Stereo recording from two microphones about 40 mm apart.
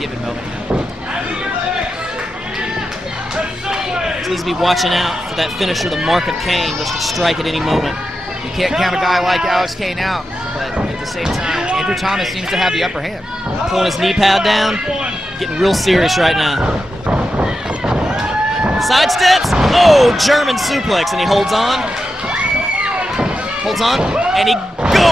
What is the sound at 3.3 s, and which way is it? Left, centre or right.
Music, centre.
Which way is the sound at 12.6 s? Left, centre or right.
Centre.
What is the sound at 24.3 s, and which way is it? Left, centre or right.
Slam, centre.